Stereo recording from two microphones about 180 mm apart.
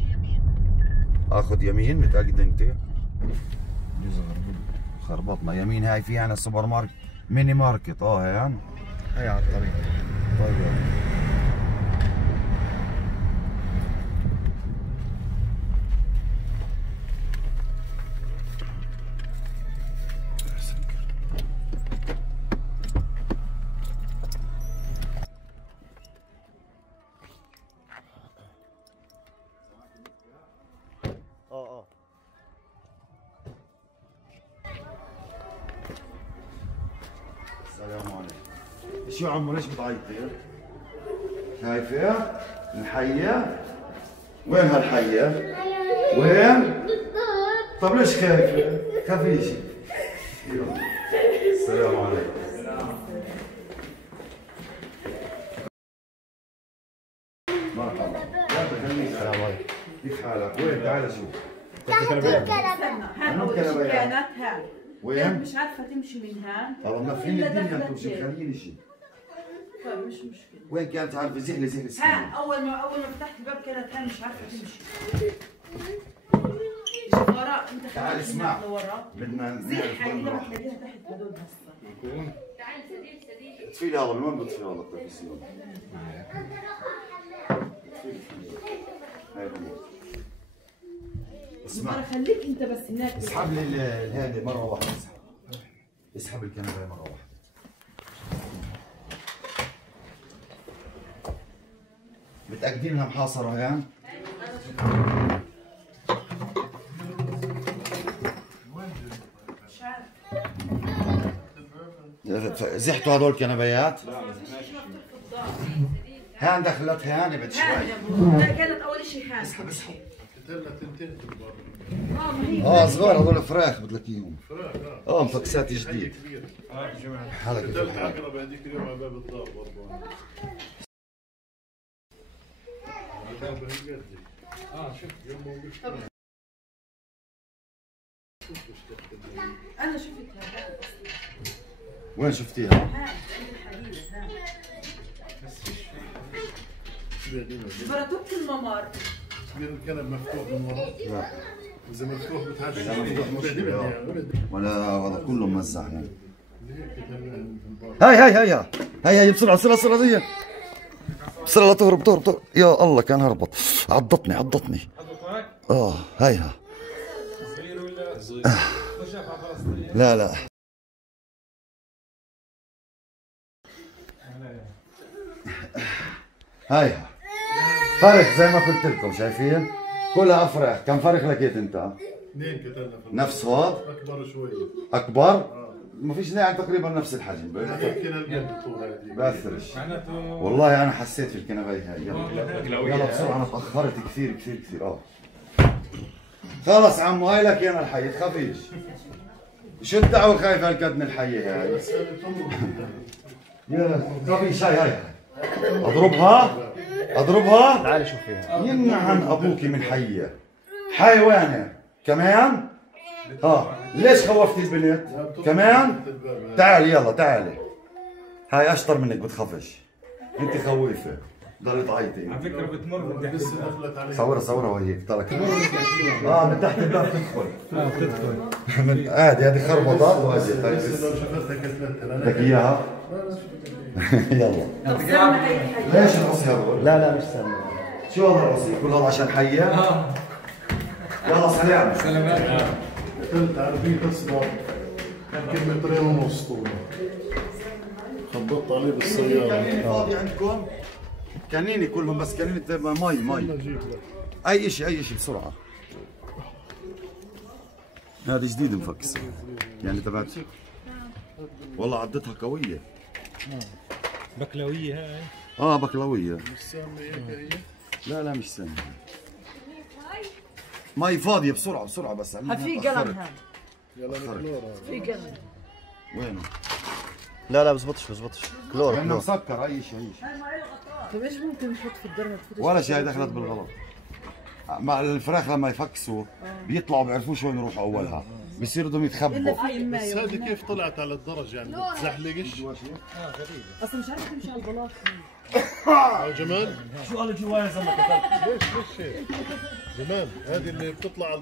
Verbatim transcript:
يمين. اخذ يمين متاكد انت؟ جزء خربطنا يمين. هاي في عنا سوبر ماركت ميني ماركت. اه هي عنا هي على الطريق. طيب السلام عليكم. شو عمو ليش بتعيطي؟ شايفة؟ الحية؟ وين هالحية؟ وين؟ طب ليش خايفة؟ خافيشي. السلام عليكم. مرحبا. السلام عليكم. كيف حالك؟ وين؟ تعال شوف. تحت الكنبة. هاي كانت هاي. وين؟ مش عارفة تمشي من هان. والله ما فيني الدنيا انتم شو خليني شيء. طيب مش مشكلة. وين كانت عارفة زحلة زحلة السنة؟ هان أول ما أول ما فتحت الباب كانت هان مش عارفة تمشي. شوف وراء أنت تعال اسمع. بدنا نعرف وين راح. تلاقيها تحت هدول هسه. تعال سديد سديد. اطفي لي هذا وين بتطفي هذا التلفزيون؟ هاي اسمع خليك انت بس هناك. اسحب لي هذه مره واحده. اسحب اسحب الكاميرا مره واحده. متاكدين انها محاصره هان؟ مش عارف. زحتوا هذول الكنبيات؟ لا ما زحناش. هان دخلت هان ابعد شوي. كانت اول شيء هان. اسحب اسحب. اه صغار هذول فراخ بدلك اياهم. فراخ اه اه مفكسات جديد. حالك كيف الحال؟ اقرب هذيك اليوم على باب الدار برضه. اه شوف انا شفتها. وين شفتيها؟ ها عند الحديد. ها مرتوك الممر. الكنب مفتوح من ورا. لا اذا مفتوح بتهدد. اذا مفتوح مشكلة. ولا هذا كله موزع يعني. هاي هاي هاي هاي هاي هاي بسرعة بسرعة بسرعة زي بسرعة لا تهرب تهرب تهرب. يا الله كان هربط، عضتني عضتني. اه هاي ها. لا لا هاي فرخ زي ما قلت لكم، شايفين؟ كلها افراح. كم فرخ لقيت انت؟ اثنين كتلنا. نفس هذا؟ اكبر شوي. اكبر؟ اه ما فيش اثنين تقريبا نفس الحجم. بأثرش والله انا حسيت في الكنبايه هاي. يلا يلا بسرعه انا تاخرت كثير كثير كثير. اه خلص عمو هاي لك انا الحيه تخافيش. شو الدعوه خايفه هالقد من الحيه هاي؟ يا تخافيش. هاي هاي اضربها اضربها. تعالي شوف فيها. ينعم ابوكي من حيه حيوانه كمان. اه ليش خوفتي البنت كمان؟ تعالي يلا تعالي. هاي اشطر منك بتخافش، انت خويفه ضلي تعيطي. على فكره بتمر من تحت. صورها صورها وهيك ترك. اه من تحت الباب تدخل. اه بتدخل عادي. هذه خربطات وهذه طيب بس لو شفتها كتلت بدك اياها. يلا ليش العصي هذول؟ لا لا مش سامع. شو هذا العصي؟ كل هذا عشان حيه؟ اه يلا سلام. سلامات. قتلت عربية اصبع يمكن مترين ونص طوله، خبطت عليه بالسيارة. فاضي عندكم؟ كنيني كلهم بس كنيني مي مي. أي شيء أي شيء بسرعة. هذه جديد مفكس يعني تبعت. والله عضتها قوية. بكلاوية هاي؟ اه بكلاوية. مش سامة هيك هي؟ لا لا مش سامة. مي فاضية بسرعة بسرعة بس. في قلم هذا. يلا كلور في قلم. وينه؟ لا لا بزبطش بزبطش. كلور لأنه مسكر أي شيء أي شيء. طيب ايش ممكن نحط في الدرة؟ ولا شيء. هي دخلت بالغلط. مع الفراخ لما يفكسوا بيطلعوا بيعرفوش وين يروحوا أولها، بصيروا بدهم يتخبوا. بس هذه كيف طلعت على الدرج يعني بتزحلقش؟ اه غريبة. أصلا مش عارفة تمشي على البلاط. يا جمال شو قال لك جوا يا زلمة؟ ليش ليش هيك؟ جمال هذه اللي بتطلع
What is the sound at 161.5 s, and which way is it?
Speech, 15° right (ahead or behind).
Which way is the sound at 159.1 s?
30° right (ahead or behind).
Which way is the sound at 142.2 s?
15° left (ahead or behind).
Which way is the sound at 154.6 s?
25° left (ahead or behind).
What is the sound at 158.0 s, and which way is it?
A man's voice, centre (ahead or behind).